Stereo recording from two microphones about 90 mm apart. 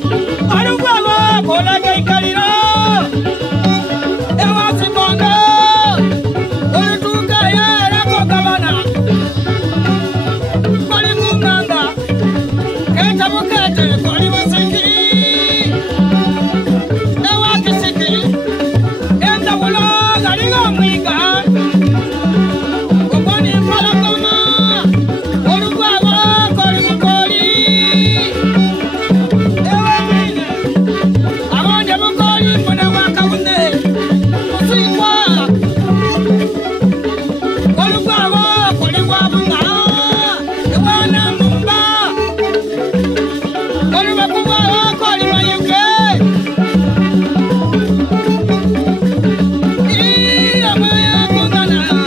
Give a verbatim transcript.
Arugama kola gai kariro ewa simonga olutuka ya rako gabana bali munganga keta bukete koli wasiki ewa kisiki enda wala garinga mwiga oboni mala koma olugaba koli mukoli ewa mwine abonde mukoli mwana wakawune musikwa olugaba koli wabunga ewa namumba olubakuba koli mayuke iya maya kungana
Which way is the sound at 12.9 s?
15° left (ahead or behind).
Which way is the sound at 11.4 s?
15° left (ahead or behind).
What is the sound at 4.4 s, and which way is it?
Music, 20° left (ahead or behind).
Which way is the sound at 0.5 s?
20° left (ahead or behind).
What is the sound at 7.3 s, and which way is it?
Music, 15° left (ahead or behind).